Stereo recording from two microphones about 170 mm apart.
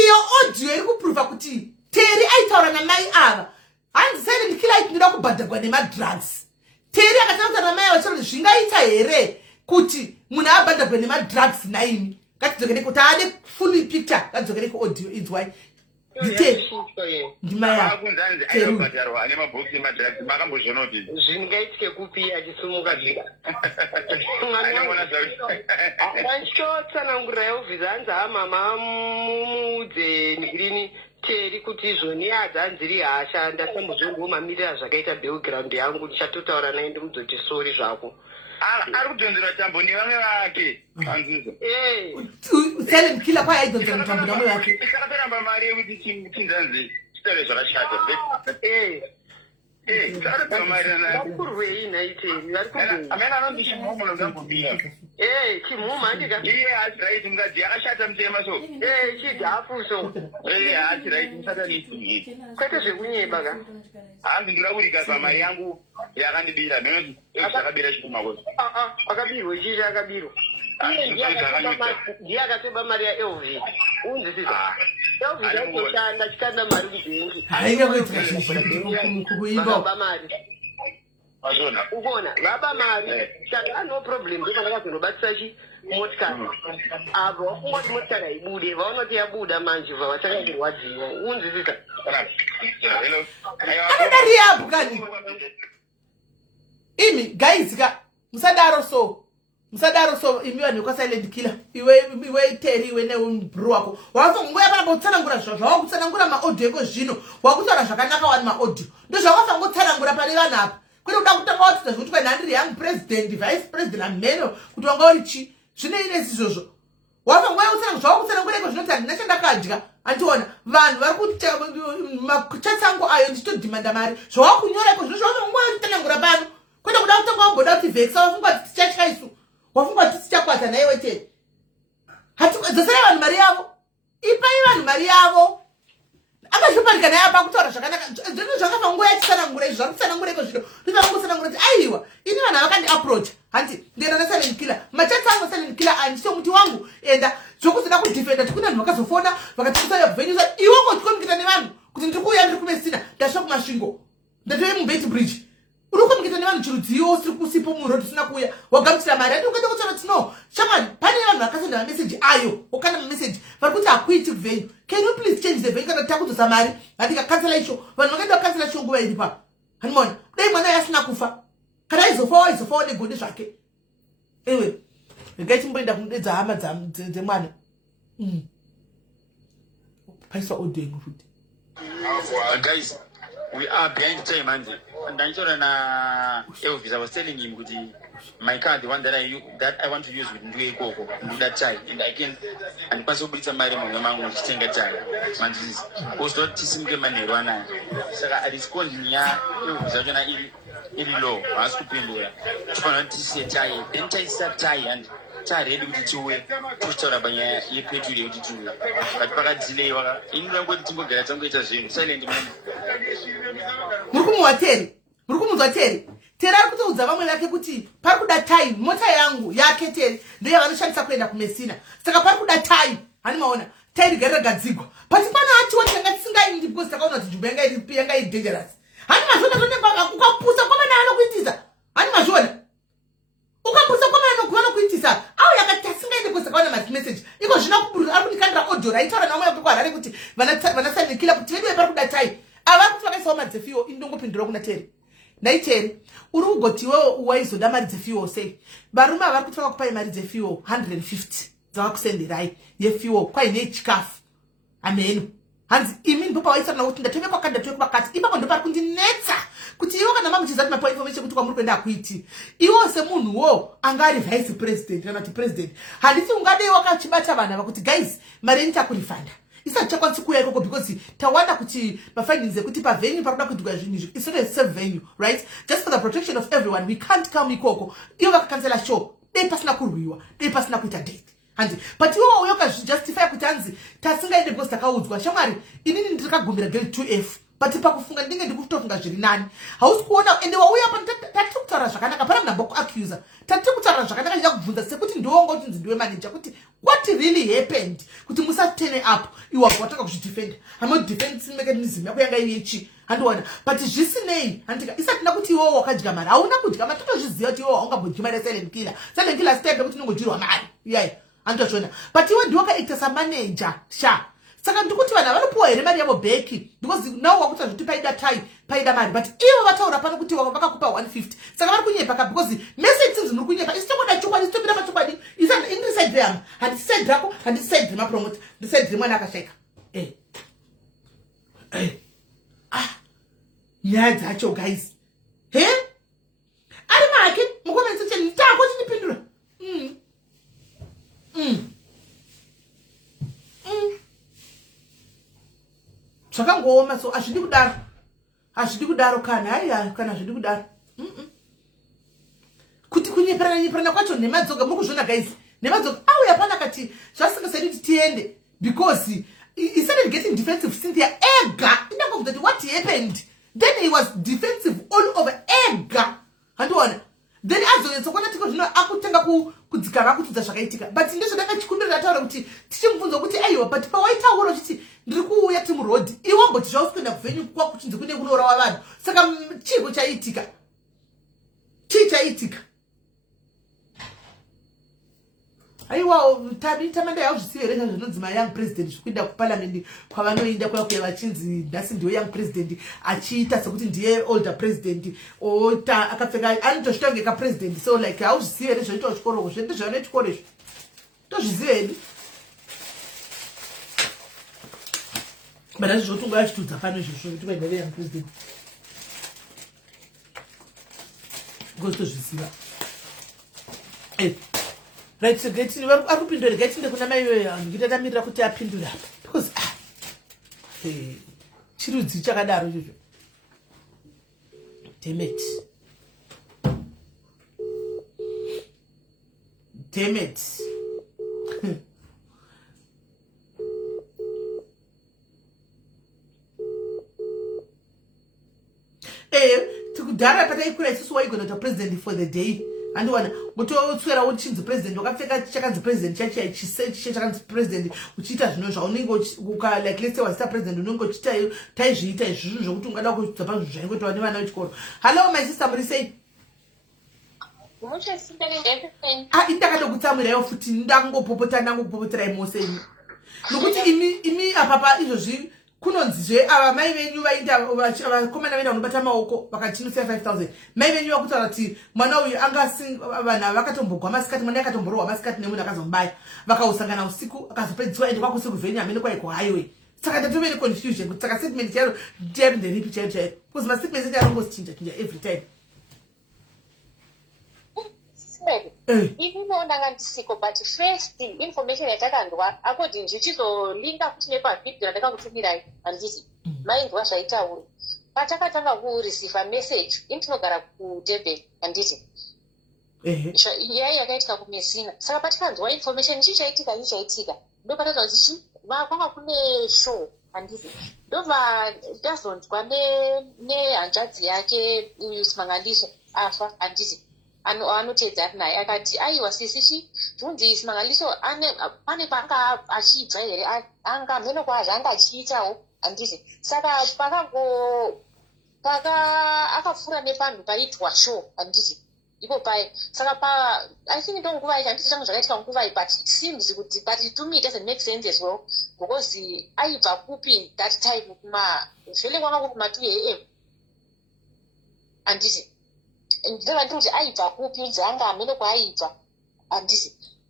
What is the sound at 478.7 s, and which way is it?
Speech, 5° left (ahead or behind).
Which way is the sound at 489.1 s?
20° left (ahead or behind).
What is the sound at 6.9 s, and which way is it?
A woman's voice, centre (ahead or behind).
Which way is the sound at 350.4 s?
Centre (ahead or behind).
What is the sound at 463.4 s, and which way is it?
A woman's voice, 20° left (ahead or behind).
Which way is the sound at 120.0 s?
5° left (ahead or behind).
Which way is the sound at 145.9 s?
Centre (ahead or behind).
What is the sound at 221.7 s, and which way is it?
Speech, centre (ahead or behind).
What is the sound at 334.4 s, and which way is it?
Speech, 10° left (ahead or behind).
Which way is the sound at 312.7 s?
Centre (ahead or behind).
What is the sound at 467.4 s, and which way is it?
Speech, 5° left (ahead or behind).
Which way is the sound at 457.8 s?
20° left (ahead or behind).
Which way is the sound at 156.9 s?
Centre (ahead or behind).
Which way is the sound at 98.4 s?
Centre (ahead or behind).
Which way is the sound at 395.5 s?
Centre (ahead or behind).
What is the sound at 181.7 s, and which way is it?
A man's voice, 25° left (ahead or behind).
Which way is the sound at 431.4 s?
Centre (ahead or behind).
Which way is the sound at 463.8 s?
Centre (ahead or behind).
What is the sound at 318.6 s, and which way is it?
A woman's voice, 5° left (ahead or behind).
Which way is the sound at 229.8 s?
Centre (ahead or behind).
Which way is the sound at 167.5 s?
Centre (ahead or behind).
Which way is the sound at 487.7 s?
20° left (ahead or behind).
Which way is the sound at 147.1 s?
Centre (ahead or behind).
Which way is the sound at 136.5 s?
5° left (ahead or behind).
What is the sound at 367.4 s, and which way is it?
Speech, centre (ahead or behind).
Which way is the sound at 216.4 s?
Centre (ahead or behind).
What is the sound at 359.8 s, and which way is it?
Speech, 5° left (ahead or behind).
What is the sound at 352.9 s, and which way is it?
A woman's voice, centre (ahead or behind).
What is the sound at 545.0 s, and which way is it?
A woman's voice, 25° left (ahead or behind).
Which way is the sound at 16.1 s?
20° left (ahead or behind).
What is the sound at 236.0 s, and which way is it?
Speech, centre (ahead or behind).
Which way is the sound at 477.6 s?
Centre (ahead or behind).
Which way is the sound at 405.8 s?
5° left (ahead or behind).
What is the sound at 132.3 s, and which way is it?
A woman's voice, 5° left (ahead or behind).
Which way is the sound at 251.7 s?
5° left (ahead or behind).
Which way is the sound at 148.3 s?
Centre (ahead or behind).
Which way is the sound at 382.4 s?
Centre (ahead or behind).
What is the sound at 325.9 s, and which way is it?
A woman's voice, centre (ahead or behind).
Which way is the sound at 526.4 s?
20° left (ahead or behind).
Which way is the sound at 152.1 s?
Centre (ahead or behind).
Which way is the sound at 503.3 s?
25° left (ahead or behind).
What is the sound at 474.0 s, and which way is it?
Speech, centre (ahead or behind).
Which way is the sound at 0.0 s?
Centre (ahead or behind).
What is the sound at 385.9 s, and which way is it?
Speech, centre (ahead or behind).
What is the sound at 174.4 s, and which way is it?
Speech, centre (ahead or behind).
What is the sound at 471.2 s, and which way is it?
Speech, centre (ahead or behind).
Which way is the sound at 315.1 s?
Centre (ahead or behind).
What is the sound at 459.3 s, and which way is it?
Speech, centre (ahead or behind).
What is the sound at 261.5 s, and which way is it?
Speech, 5° left (ahead or behind).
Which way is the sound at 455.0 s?
10° left (ahead or behind).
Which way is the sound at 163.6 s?
5° left (ahead or behind).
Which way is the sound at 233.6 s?
5° left (ahead or behind).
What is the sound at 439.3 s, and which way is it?
A woman's voice, centre (ahead or behind).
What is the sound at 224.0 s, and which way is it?
Speech, centre (ahead or behind).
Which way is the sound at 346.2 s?
Centre (ahead or behind).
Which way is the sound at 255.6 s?
10° left (ahead or behind).